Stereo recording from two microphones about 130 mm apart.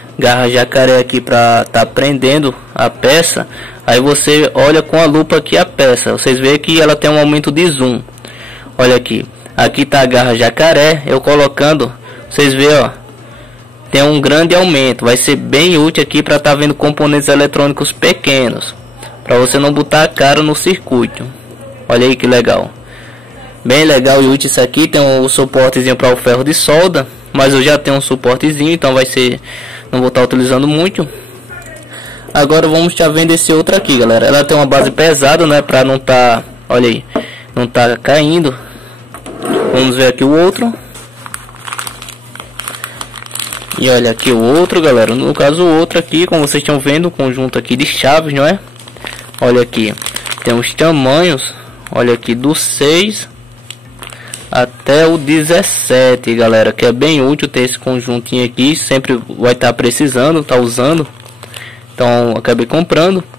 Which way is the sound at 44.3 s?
Centre (ahead or behind).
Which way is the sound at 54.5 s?
Centre (ahead or behind).